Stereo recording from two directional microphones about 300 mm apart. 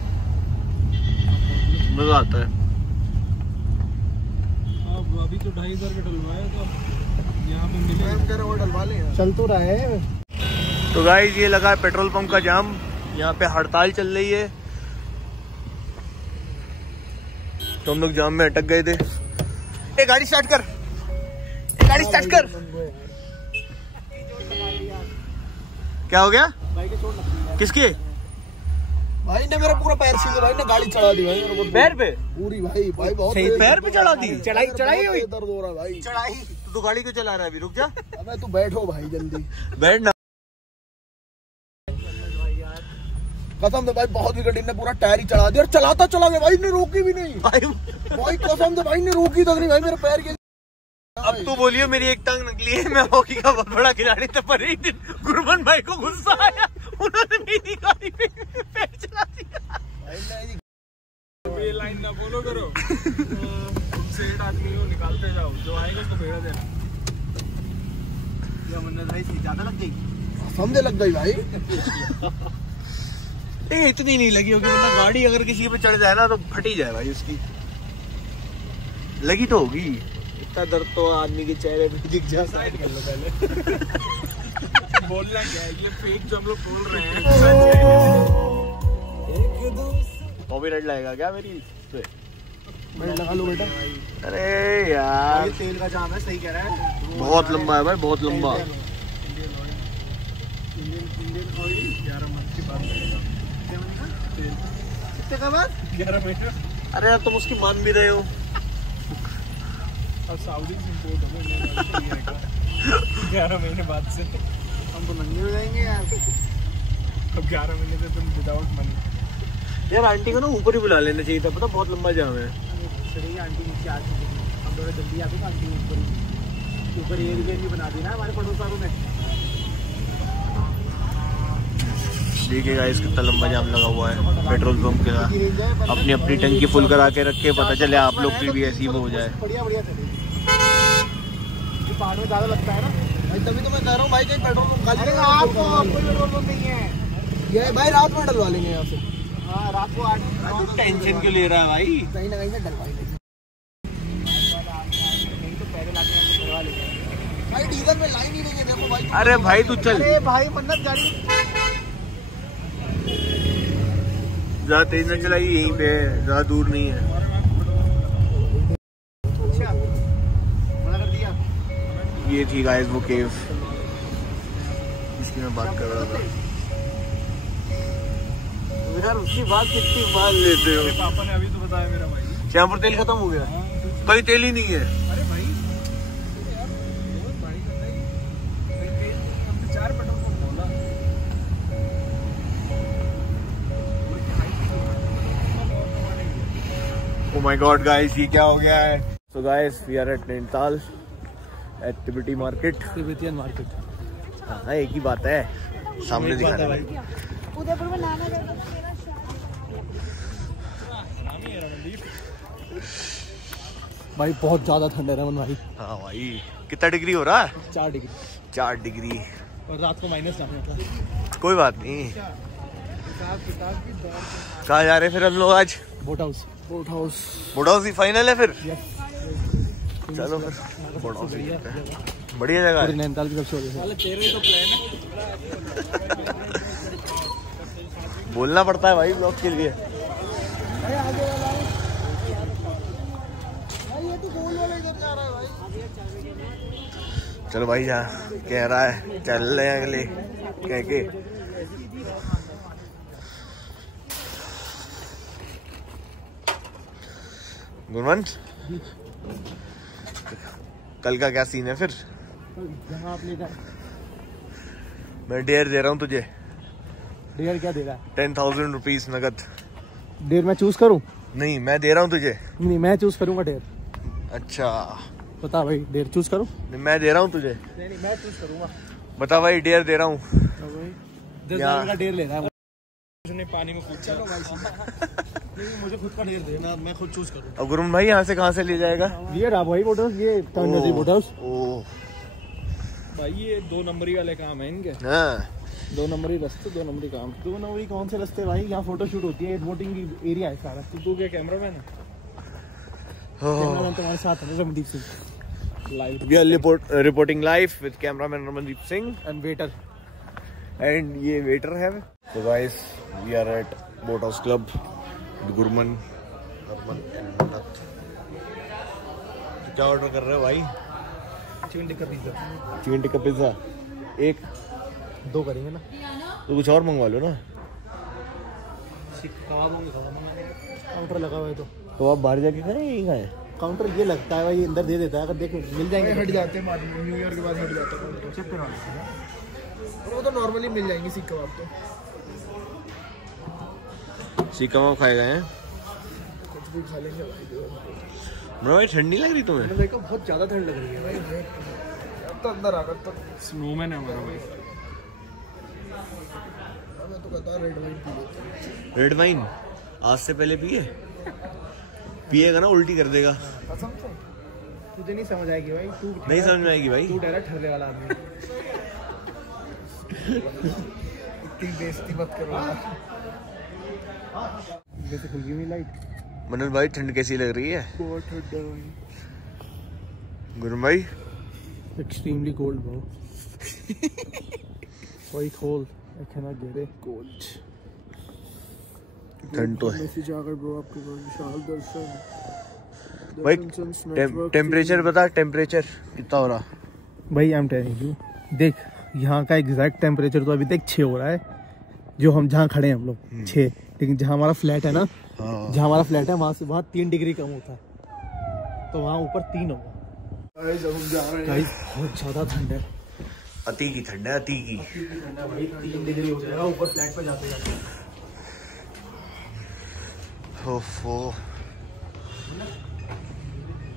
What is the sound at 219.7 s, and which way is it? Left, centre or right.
Speech, left.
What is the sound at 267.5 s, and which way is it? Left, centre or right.
Speech, centre.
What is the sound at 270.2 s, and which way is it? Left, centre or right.
Speech, centre.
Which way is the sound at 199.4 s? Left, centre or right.
Centre.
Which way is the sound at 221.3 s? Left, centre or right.
Centre.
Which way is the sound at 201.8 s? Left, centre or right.
Centre.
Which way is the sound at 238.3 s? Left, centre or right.
Centre.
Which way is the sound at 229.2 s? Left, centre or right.
Centre.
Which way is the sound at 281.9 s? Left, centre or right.
Right.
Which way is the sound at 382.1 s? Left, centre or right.
Centre.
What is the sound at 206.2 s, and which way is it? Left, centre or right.
A man's voice, left.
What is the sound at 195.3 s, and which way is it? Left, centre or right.
Vehicle, right.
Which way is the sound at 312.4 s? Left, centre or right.
Centre.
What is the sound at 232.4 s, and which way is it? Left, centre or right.
A man's voice, centre.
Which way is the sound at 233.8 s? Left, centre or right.
Left.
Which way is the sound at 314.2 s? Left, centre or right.
Centre.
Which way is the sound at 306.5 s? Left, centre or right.
Centre.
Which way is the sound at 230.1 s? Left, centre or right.
Centre.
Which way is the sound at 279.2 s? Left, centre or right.
Centre.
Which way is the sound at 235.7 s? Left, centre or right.
Centre.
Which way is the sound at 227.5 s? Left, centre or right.
Centre.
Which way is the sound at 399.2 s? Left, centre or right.
Centre.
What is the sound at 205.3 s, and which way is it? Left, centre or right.
Speech, centre.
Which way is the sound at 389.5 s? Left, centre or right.
Centre.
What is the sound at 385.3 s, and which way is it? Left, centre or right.
A man's voice, centre.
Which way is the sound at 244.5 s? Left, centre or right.
Left.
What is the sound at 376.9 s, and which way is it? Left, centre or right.
Speech, centre.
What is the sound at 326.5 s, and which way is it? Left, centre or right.
A man's voice, right.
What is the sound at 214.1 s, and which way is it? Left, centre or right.
Speech, centre.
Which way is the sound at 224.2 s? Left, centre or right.
Centre.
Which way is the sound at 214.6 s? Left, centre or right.
Left.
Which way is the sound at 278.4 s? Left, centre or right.
Right.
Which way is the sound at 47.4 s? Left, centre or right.
Centre.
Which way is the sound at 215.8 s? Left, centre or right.
Centre.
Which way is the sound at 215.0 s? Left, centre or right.
Centre.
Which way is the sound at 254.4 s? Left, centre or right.
Centre.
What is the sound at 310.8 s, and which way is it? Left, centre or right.
Speech, centre.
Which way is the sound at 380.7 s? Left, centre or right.
Centre.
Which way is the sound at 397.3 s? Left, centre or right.
Centre.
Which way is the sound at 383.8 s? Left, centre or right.
Right.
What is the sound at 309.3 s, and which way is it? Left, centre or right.
Speech, centre.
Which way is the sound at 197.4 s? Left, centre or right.
Centre.